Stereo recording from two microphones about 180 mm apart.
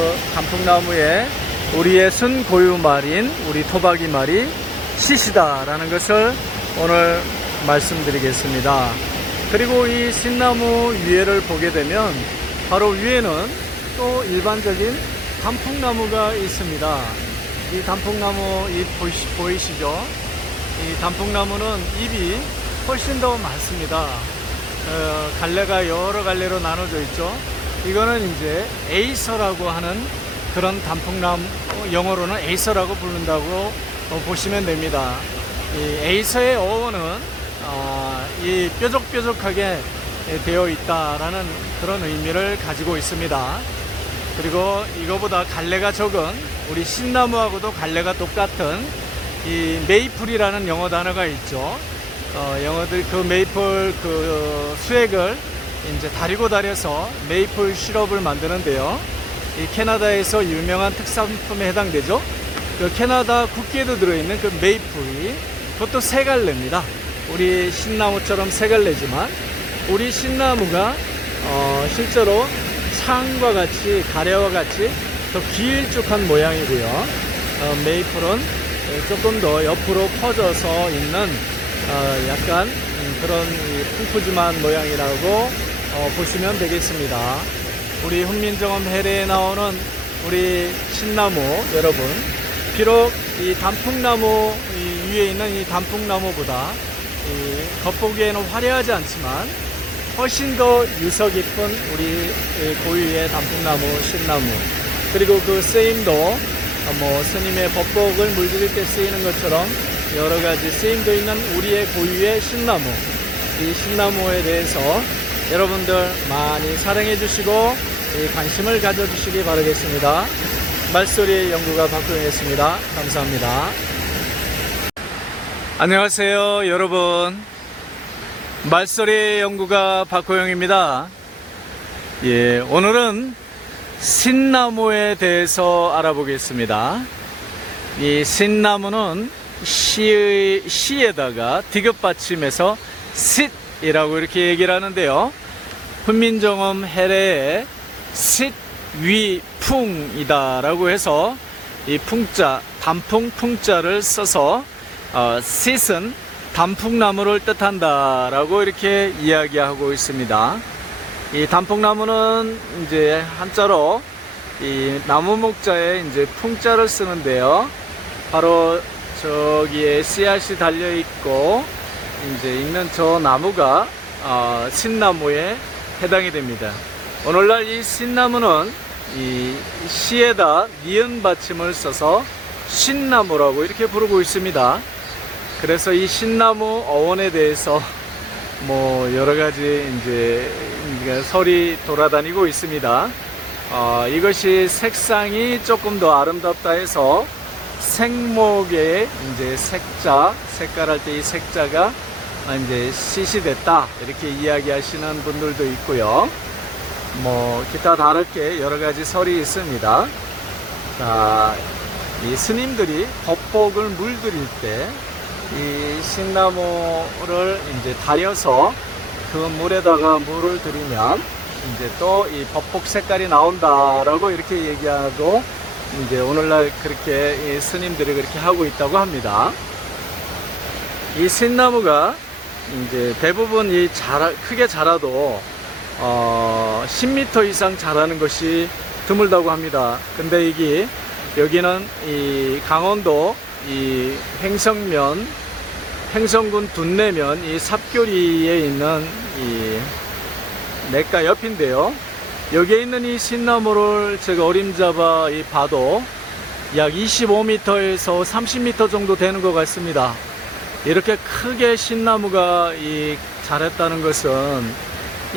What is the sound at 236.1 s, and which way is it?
Speech, 15° right (ahead or behind).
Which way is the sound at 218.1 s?
15° right (ahead or behind).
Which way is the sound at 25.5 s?
5° right (ahead or behind).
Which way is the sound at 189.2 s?
10° right (ahead or behind).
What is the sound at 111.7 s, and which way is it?
Speech, 5° right (ahead or behind).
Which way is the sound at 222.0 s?
15° right (ahead or behind).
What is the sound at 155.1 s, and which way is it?
Speech, centre (ahead or behind).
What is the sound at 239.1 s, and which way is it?
Speech, 15° right (ahead or behind).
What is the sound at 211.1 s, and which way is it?
Speech, 15° right (ahead or behind).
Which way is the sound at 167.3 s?
15° right (ahead or behind).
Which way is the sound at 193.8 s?
10° right (ahead or behind).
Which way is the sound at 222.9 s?
5° right (ahead or behind).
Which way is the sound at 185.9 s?
5° right (ahead or behind).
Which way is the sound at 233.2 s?
5° right (ahead or behind).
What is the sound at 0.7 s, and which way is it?
Speech, 10° right (ahead or behind).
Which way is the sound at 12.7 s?
5° right (ahead or behind).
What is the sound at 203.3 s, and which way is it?
Speech, 15° right (ahead or behind).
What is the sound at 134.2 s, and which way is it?
Speech, 5° right (ahead or behind).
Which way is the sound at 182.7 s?
5° right (ahead or behind).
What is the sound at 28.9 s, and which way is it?
Speech, 5° right (ahead or behind).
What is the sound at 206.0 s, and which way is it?
Speech, 15° right (ahead or behind).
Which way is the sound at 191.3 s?
5° right (ahead or behind).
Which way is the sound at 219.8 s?
15° right (ahead or behind).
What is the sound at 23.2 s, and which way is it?
Speech, 10° right (ahead or behind).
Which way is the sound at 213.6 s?
15° right (ahead or behind).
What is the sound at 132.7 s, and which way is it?
Speech, 5° right (ahead or behind).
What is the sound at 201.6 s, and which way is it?
Speech, 15° right (ahead or behind).